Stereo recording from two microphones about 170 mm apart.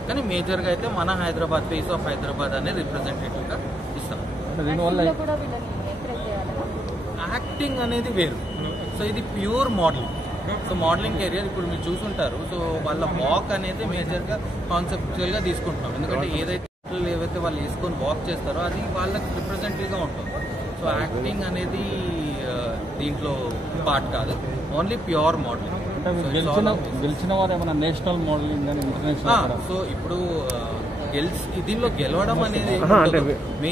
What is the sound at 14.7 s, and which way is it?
Speech, 5° right (ahead or behind).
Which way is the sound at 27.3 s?
30° right (ahead or behind).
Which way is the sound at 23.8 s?
5° right (ahead or behind).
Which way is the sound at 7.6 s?
5° right (ahead or behind).